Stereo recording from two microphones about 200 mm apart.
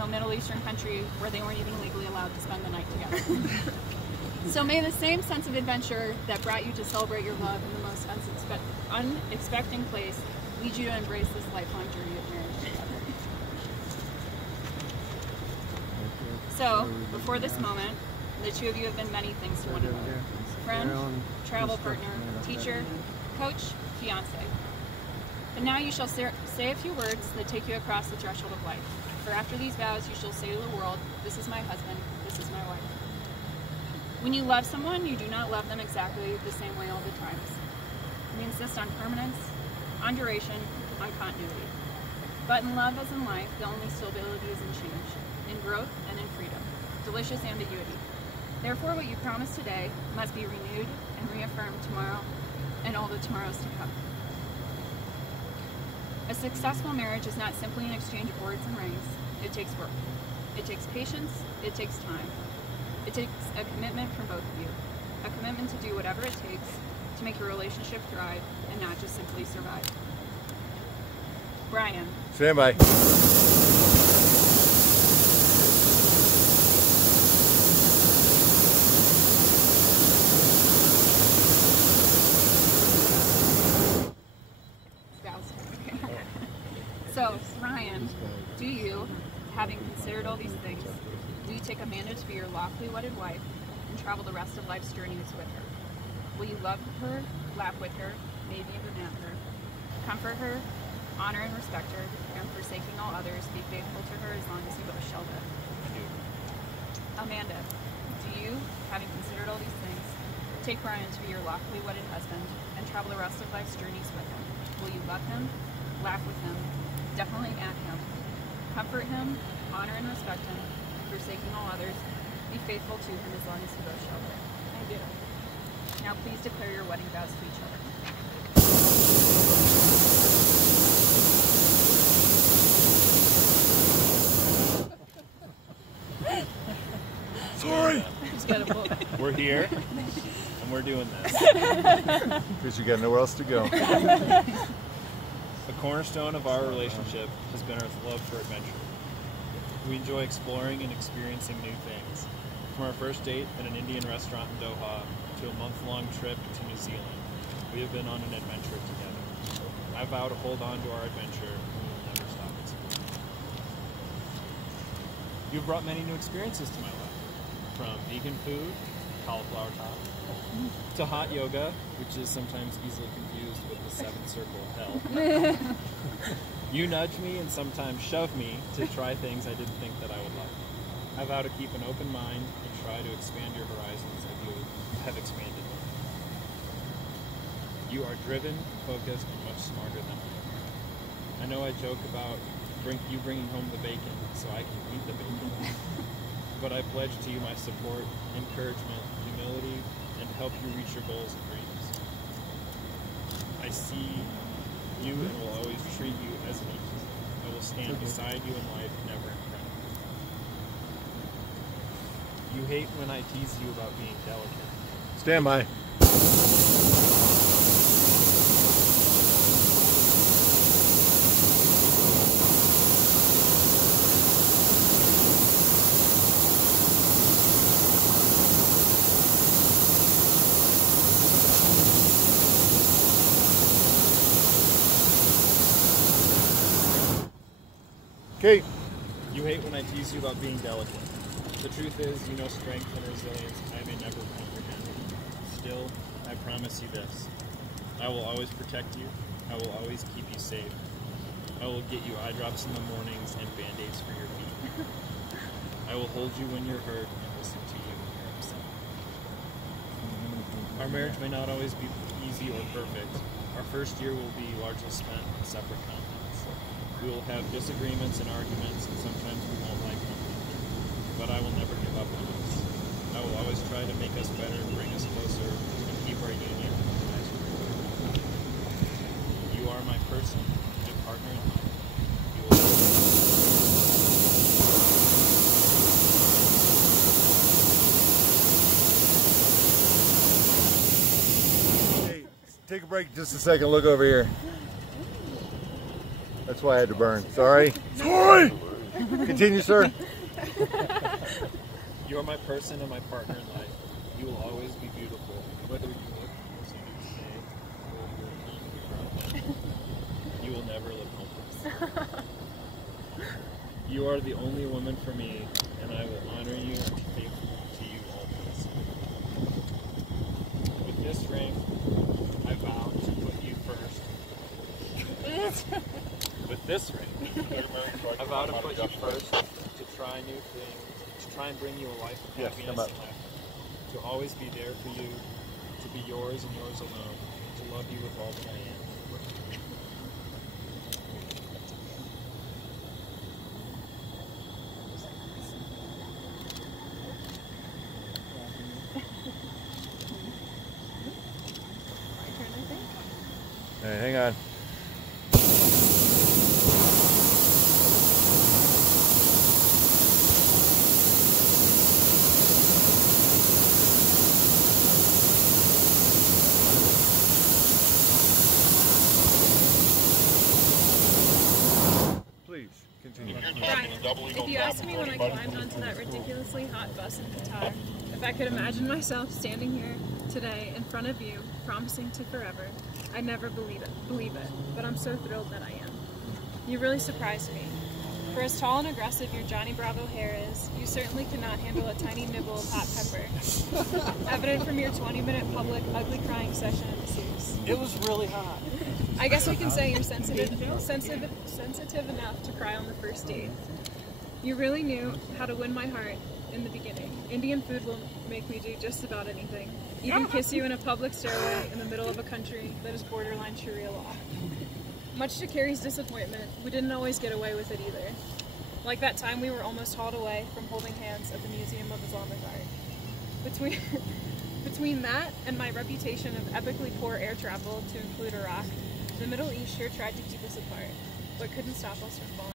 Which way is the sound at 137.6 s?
5° left (ahead or behind).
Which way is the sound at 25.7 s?
5° left (ahead or behind).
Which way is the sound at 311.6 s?
5° left (ahead or behind).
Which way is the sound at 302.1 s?
5° right (ahead or behind).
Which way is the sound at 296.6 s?
20° right (ahead or behind).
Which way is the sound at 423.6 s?
10° right (ahead or behind).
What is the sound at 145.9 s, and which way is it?
Speech, centre (ahead or behind).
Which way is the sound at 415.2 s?
Centre (ahead or behind).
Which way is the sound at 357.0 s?
5° right (ahead or behind).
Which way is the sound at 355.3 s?
30° right (ahead or behind).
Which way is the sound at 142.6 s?
20° left (ahead or behind).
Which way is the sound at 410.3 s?
Centre (ahead or behind).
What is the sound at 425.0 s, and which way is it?
Speech, centre (ahead or behind).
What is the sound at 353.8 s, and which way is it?
Vehicle, 5° right (ahead or behind).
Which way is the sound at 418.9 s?
Centre (ahead or behind).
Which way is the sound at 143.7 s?
5° left (ahead or behind).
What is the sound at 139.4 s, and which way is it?
Speech, 10° right (ahead or behind).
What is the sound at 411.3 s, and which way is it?
Speech, 15° left (ahead or behind).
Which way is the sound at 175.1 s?
5° left (ahead or behind).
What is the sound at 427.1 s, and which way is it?
Speech, 5° right (ahead or behind).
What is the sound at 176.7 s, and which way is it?
Speech, 5° right (ahead or behind).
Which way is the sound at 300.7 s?
5° left (ahead or behind).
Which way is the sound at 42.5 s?
10° left (ahead or behind).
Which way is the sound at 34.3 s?
Centre (ahead or behind).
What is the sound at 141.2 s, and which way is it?
Speech, 5° left (ahead or behind).